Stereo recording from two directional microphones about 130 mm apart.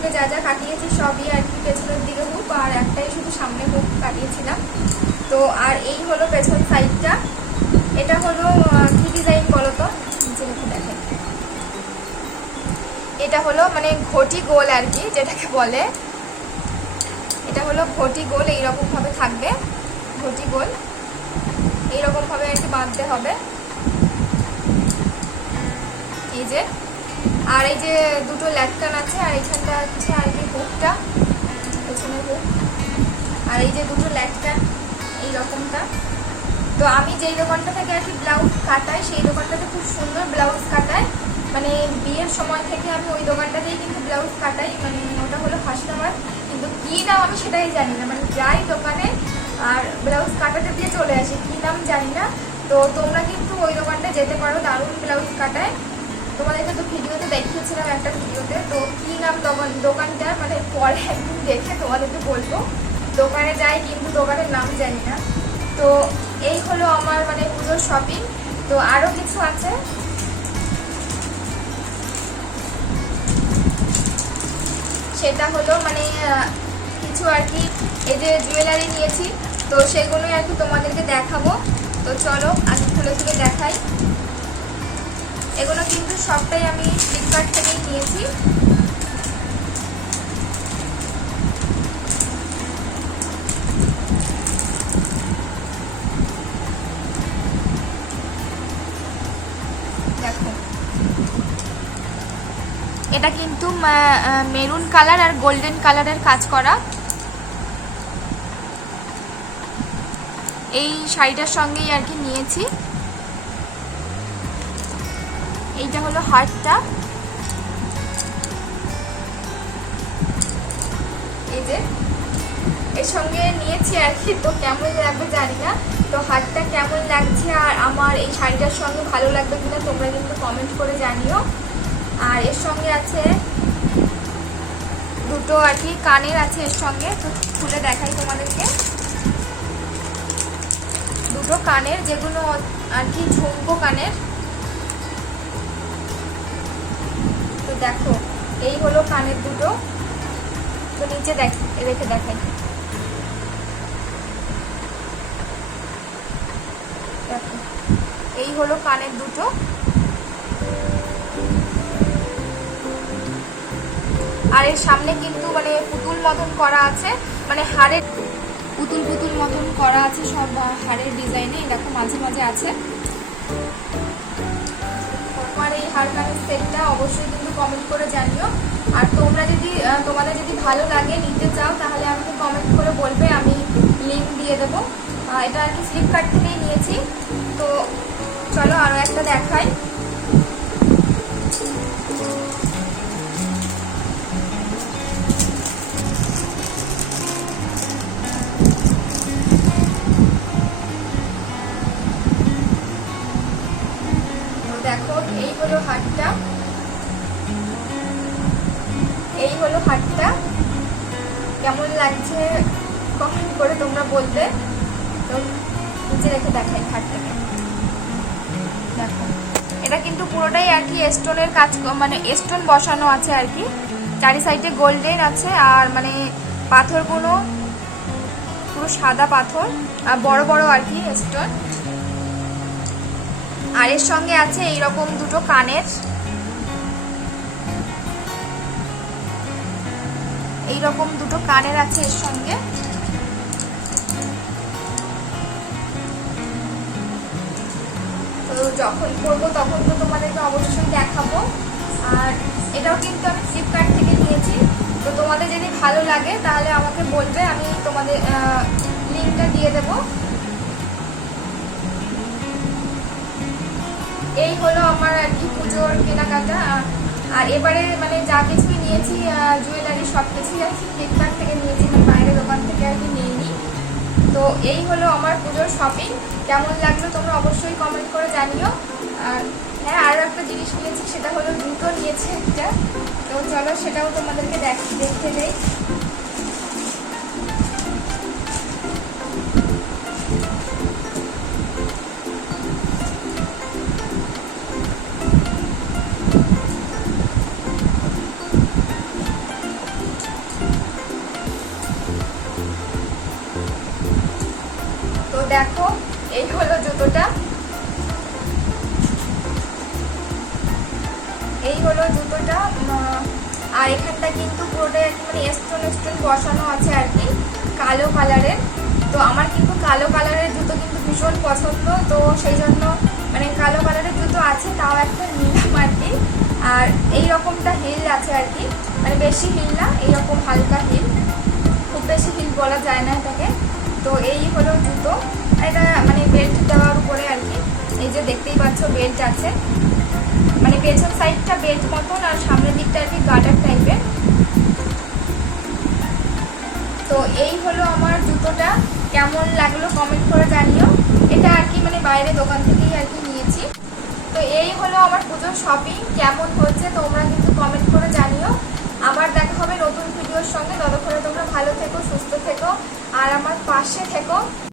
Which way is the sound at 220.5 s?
15° left (ahead or behind).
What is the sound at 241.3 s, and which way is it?
Speech, 20° right (ahead or behind).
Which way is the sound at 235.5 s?
10° right (ahead or behind).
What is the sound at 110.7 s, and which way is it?
A woman's voice, 5° left (ahead or behind).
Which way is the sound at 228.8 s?
20° left (ahead or behind).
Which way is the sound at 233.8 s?
Centre (ahead or behind).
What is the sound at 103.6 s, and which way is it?
A woman's voice, 10° left (ahead or behind).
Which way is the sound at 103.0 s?
15° left (ahead or behind).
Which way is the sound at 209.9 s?
10° left (ahead or behind).